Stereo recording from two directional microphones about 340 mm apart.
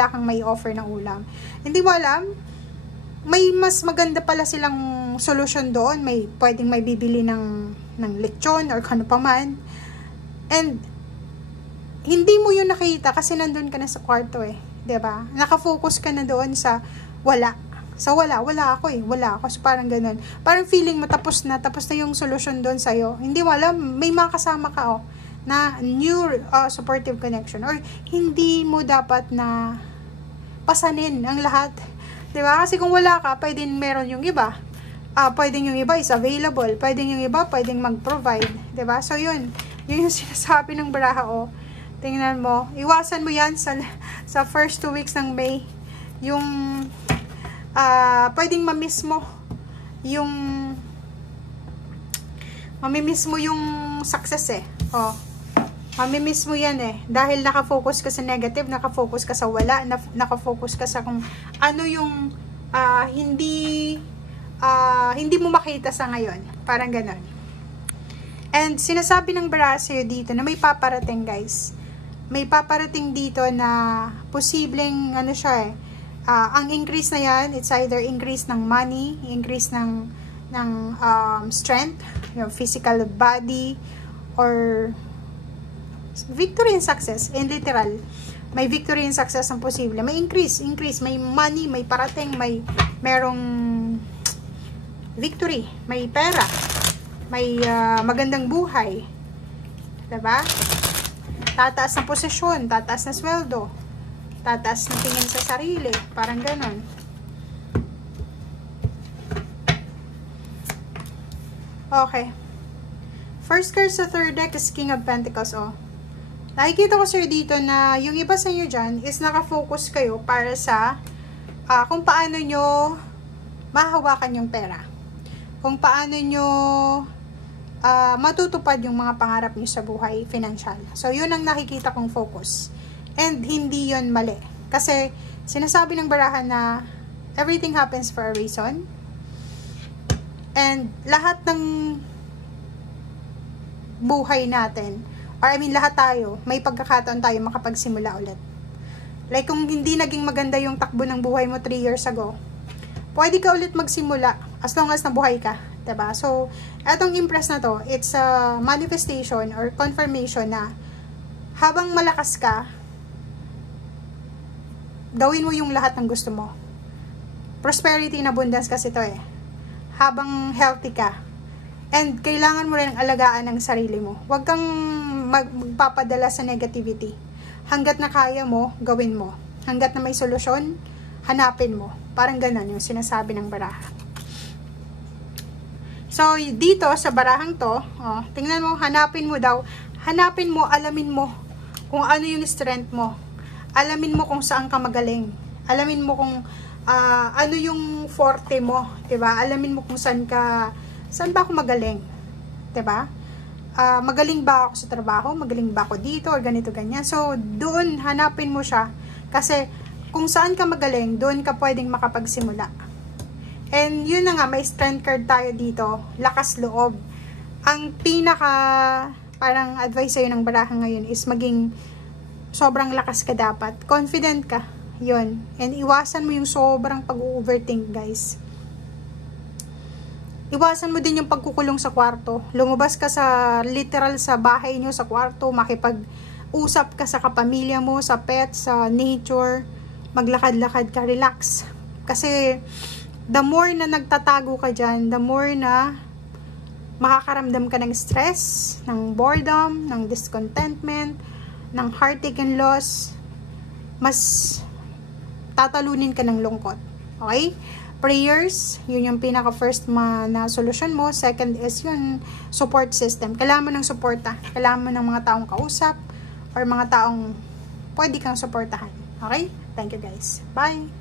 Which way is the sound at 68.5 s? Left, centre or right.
Centre.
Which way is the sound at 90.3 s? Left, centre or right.
Centre.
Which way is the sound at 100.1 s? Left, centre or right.
Centre.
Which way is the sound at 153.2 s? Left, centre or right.
Centre.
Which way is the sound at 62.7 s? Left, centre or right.
Centre.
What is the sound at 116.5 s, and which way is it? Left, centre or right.
A woman's voice, centre.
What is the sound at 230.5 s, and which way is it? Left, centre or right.
A woman's voice, centre.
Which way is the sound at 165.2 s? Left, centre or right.
Centre.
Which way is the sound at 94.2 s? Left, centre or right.
Centre.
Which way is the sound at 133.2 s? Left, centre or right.
Centre.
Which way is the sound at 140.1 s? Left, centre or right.
Centre.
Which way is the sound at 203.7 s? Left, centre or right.
Centre.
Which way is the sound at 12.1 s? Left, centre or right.
Centre.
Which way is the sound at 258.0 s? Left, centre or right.
Centre.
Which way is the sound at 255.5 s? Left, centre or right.
Centre.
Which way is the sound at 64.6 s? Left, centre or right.
Centre.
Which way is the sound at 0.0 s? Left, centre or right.
Centre.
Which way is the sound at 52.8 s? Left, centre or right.
Centre.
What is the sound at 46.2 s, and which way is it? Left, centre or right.
A woman's voice, centre.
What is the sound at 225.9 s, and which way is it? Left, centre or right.
A woman's voice, centre.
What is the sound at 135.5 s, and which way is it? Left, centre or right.
A woman's voice, centre.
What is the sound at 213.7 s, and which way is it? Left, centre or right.
A woman's voice, centre.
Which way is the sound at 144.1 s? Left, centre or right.
Centre.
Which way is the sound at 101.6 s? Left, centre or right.
Centre.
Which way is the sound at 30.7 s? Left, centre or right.
Centre.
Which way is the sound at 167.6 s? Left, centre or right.
Centre.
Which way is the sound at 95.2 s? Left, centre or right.
Centre.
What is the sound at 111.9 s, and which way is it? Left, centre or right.
A woman's voice, centre.